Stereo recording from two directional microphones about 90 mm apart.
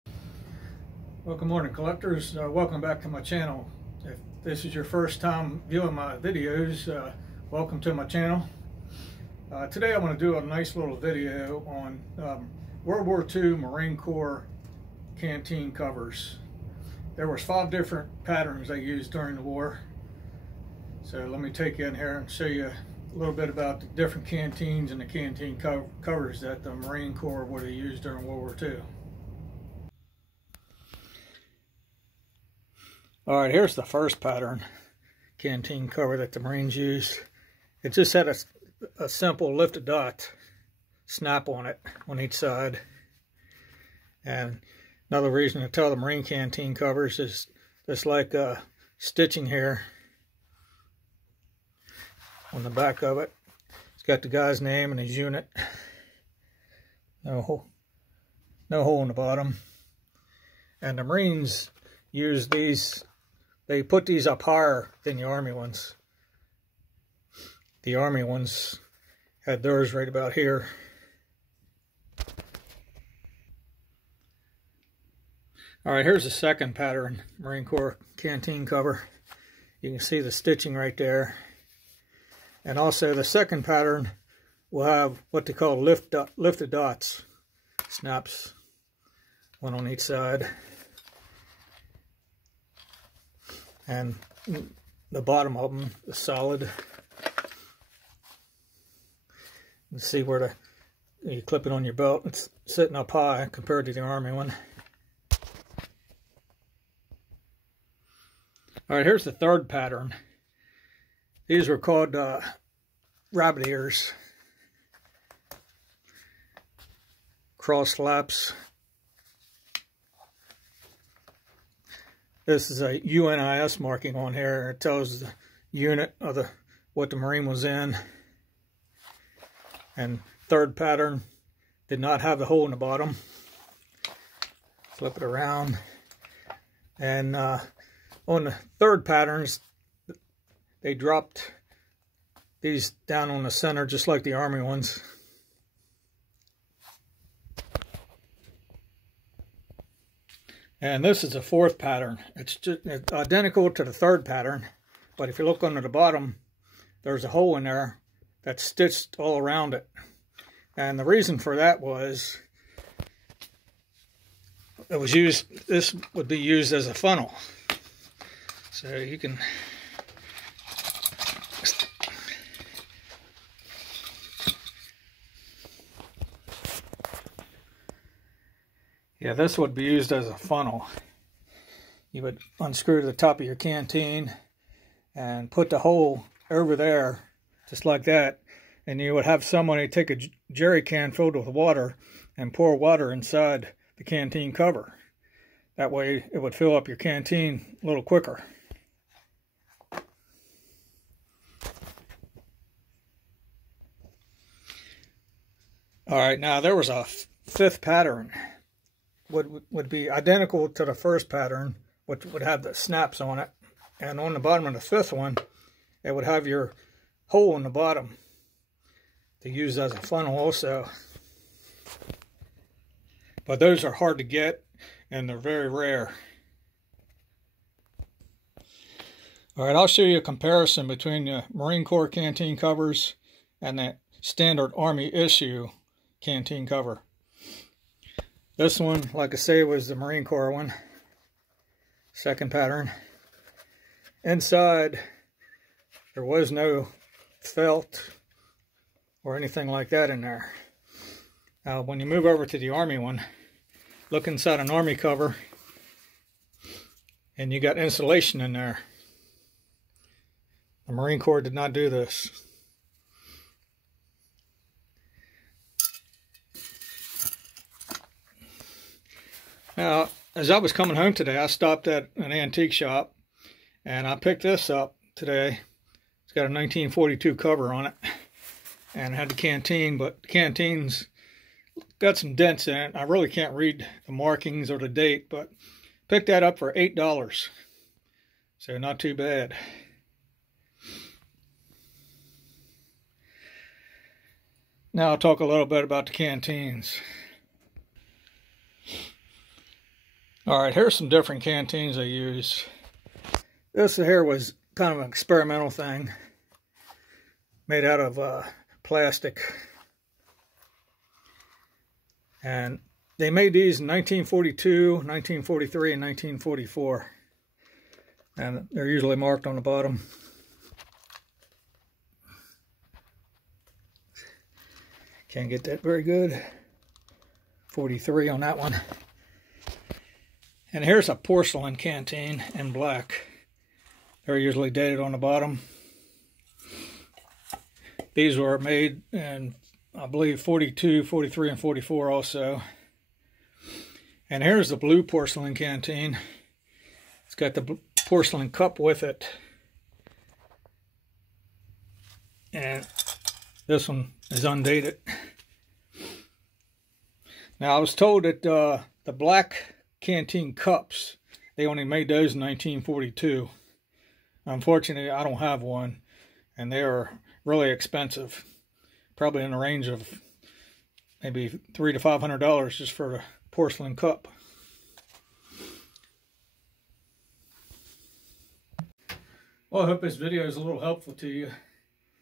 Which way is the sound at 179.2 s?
10° right (ahead or behind).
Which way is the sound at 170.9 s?
15° right (ahead or behind).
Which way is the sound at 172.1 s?
5° left (ahead or behind).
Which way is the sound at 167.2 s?
5° left (ahead or behind).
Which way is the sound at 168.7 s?
Centre (ahead or behind).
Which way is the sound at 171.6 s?
10° left (ahead or behind).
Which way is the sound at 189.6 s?
10° right (ahead or behind).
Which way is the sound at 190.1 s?
25° right (ahead or behind).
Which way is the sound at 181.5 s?
55° right (ahead or behind).